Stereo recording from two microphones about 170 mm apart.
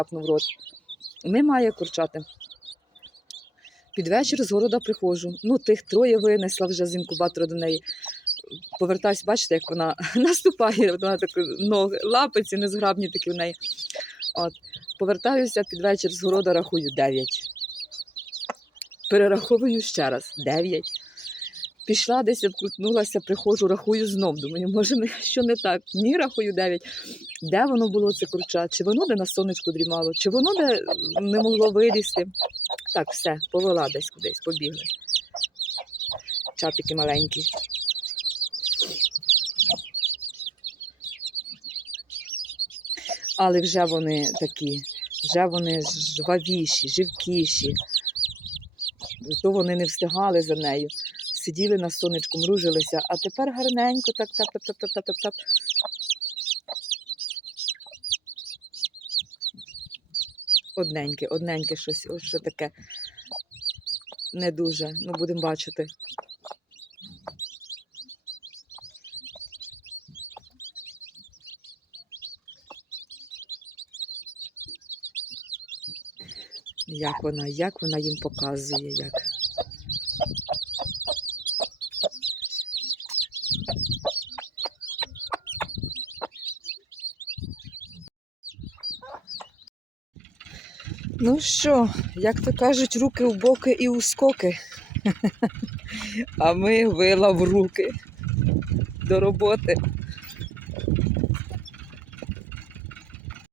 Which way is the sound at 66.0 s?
15° left (ahead or behind).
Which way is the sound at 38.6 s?
10° right (ahead or behind).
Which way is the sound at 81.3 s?
80° right.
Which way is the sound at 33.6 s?
5° right (ahead or behind).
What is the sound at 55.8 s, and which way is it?
Chicken, 20° right (ahead or behind).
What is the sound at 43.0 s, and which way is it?
Speech, 10° right (ahead or behind).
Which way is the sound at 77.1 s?
10° left (ahead or behind).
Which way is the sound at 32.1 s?
75° right (ahead or behind).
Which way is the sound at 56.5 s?
35° right (ahead or behind).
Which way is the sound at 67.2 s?
20° left (ahead or behind).